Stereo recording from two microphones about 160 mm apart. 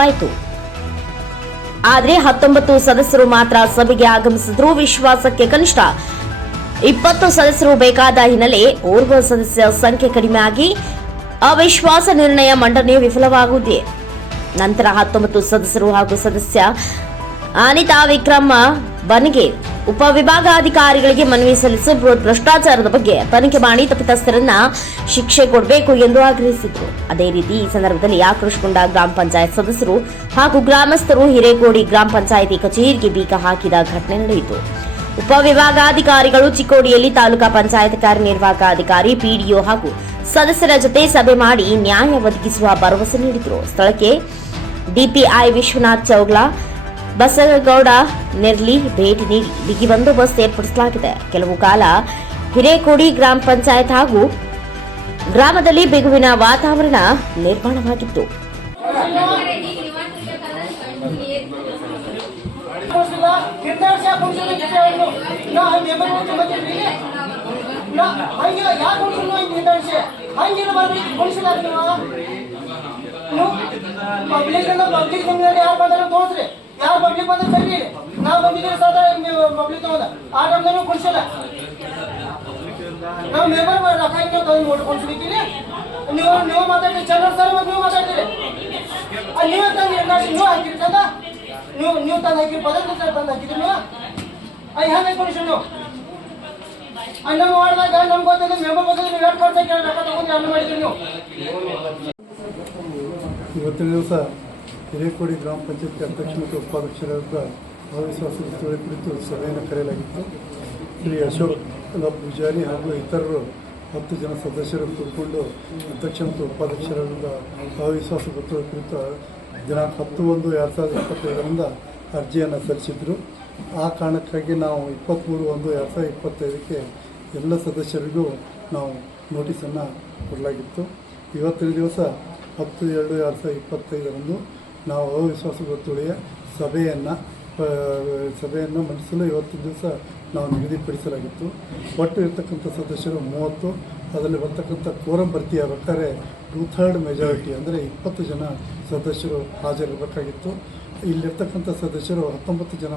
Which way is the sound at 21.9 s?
10° right (ahead or behind).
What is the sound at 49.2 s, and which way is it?
A woman's voice, 10° right (ahead or behind).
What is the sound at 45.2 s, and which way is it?
A woman's voice, 10° right (ahead or behind).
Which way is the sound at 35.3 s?
10° right (ahead or behind).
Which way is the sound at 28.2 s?
10° right (ahead or behind).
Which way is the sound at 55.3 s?
10° right (ahead or behind).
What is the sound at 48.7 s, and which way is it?
Speech, 45° right (ahead or behind).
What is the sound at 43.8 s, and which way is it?
A woman's voice, 10° right (ahead or behind).